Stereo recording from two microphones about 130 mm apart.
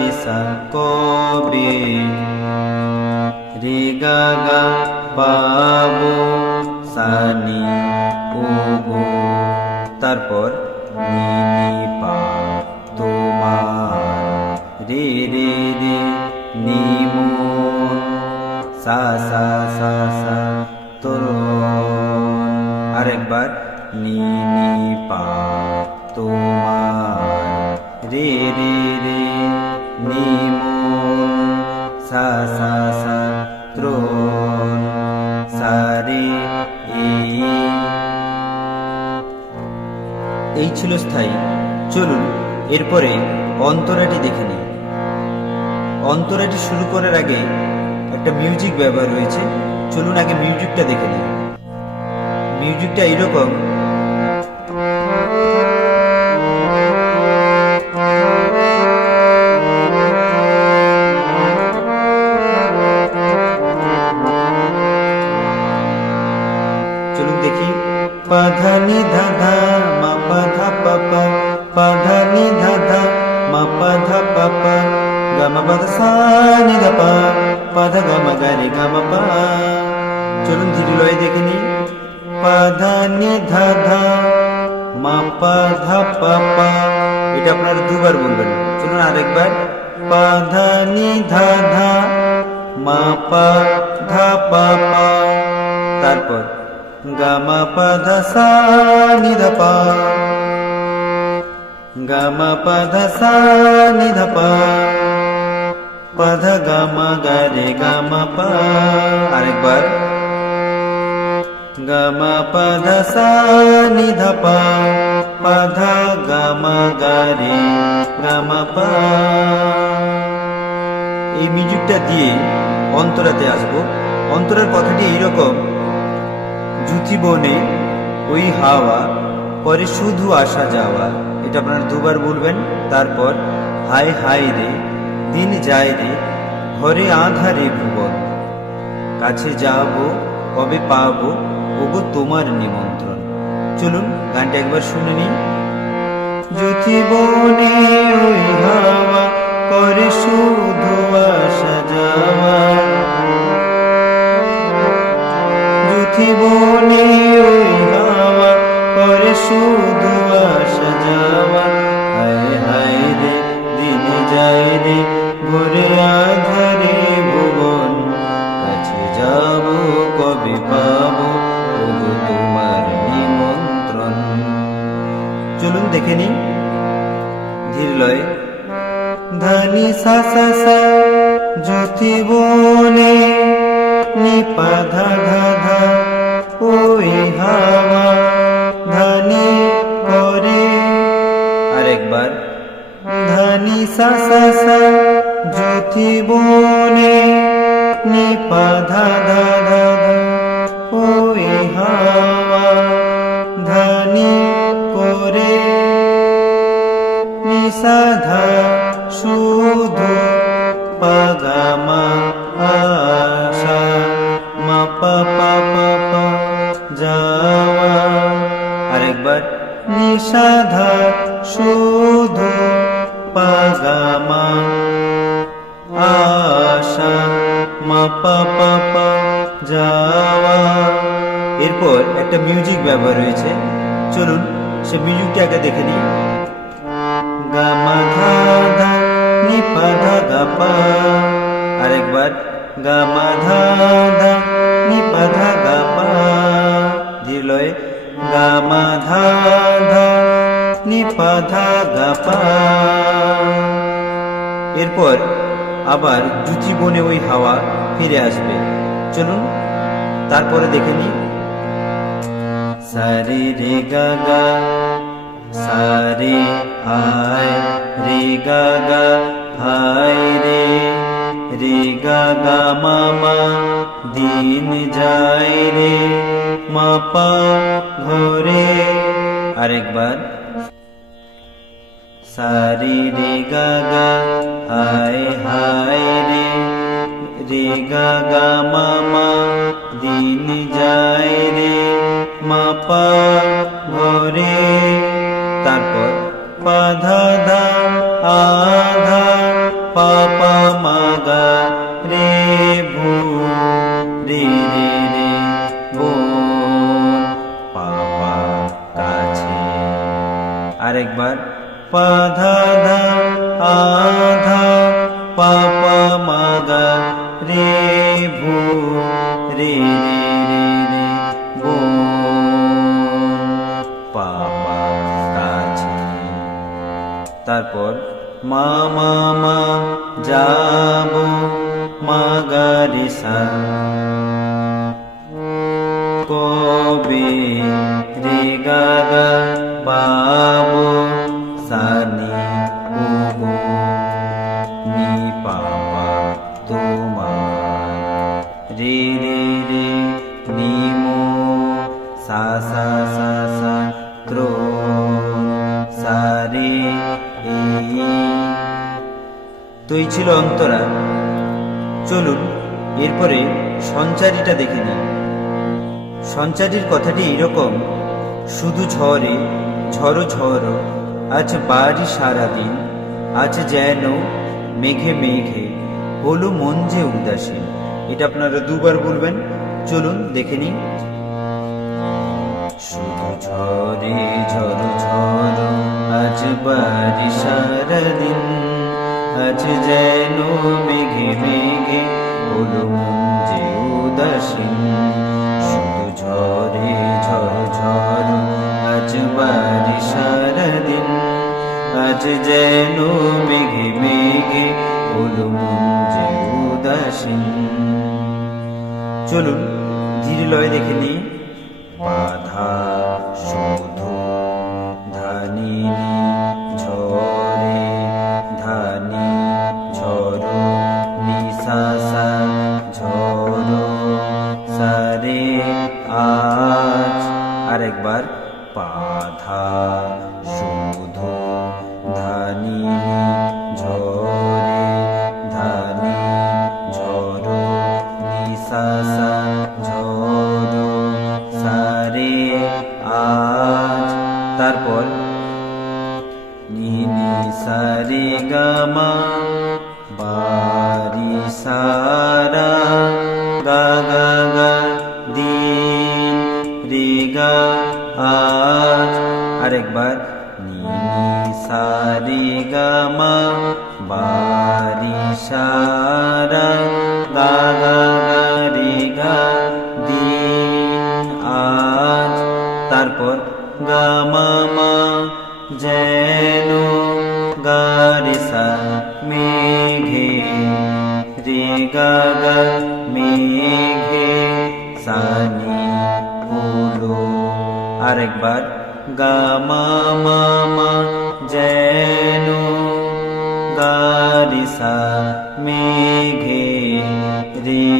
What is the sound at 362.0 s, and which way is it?
Speech, 25° left (ahead or behind).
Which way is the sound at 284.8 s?
30° left (ahead or behind).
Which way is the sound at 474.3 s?
25° left (ahead or behind).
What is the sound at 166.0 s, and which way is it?
Music, 30° left (ahead or behind).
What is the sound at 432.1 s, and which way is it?
Mantra, 25° left (ahead or behind).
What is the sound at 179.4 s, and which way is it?
Music, 30° left (ahead or behind).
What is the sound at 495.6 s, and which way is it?
Music, 30° left (ahead or behind).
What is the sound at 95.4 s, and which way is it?
Music, 5° right (ahead or behind).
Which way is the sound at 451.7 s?
25° left (ahead or behind).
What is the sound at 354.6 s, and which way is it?
Foghorn, 10° left (ahead or behind).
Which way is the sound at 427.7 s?
25° left (ahead or behind).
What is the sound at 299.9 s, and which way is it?
Mantra, 30° left (ahead or behind).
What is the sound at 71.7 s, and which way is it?
Music, 30° left (ahead or behind).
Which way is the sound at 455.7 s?
25° left (ahead or behind).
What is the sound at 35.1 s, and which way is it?
Music, 25° left (ahead or behind).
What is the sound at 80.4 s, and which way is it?
Mantra, 30° left (ahead or behind).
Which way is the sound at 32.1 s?
25° left (ahead or behind).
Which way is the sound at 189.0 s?
30° left (ahead or behind).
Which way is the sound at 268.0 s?
30° left (ahead or behind).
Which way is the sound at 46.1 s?
35° left (ahead or behind).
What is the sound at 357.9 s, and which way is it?
Music, 30° left (ahead or behind).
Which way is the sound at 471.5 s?
25° left (ahead or behind).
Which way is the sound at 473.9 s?
25° left (ahead or behind).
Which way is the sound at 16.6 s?
25° left (ahead or behind).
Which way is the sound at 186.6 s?
30° left (ahead or behind).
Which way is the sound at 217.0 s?
30° left (ahead or behind).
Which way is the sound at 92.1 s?
5° right (ahead or behind).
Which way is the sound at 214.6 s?
30° left (ahead or behind).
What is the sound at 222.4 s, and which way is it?
Music, 5° right (ahead or behind).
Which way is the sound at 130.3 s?
30° left (ahead or behind).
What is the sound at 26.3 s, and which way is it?
Music, 5° left (ahead or behind).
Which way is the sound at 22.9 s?
25° left (ahead or behind).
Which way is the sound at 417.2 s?
20° left (ahead or behind).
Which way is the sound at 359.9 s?
30° left (ahead or behind).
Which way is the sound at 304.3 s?
30° left (ahead or behind).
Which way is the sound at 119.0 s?
30° left (ahead or behind).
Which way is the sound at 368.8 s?
30° left (ahead or behind).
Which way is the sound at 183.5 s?
10° right (ahead or behind).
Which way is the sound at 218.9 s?
25° left (ahead or behind).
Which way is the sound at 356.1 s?
25° left (ahead or behind).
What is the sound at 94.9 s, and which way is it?
Music, 30° left (ahead or behind).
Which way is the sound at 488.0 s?
25° left (ahead or behind).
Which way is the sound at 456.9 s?
25° left (ahead or behind).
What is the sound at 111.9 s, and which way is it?
Mantra, 30° left (ahead or behind).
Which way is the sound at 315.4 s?
30° left (ahead or behind).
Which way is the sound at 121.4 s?
30° left (ahead or behind).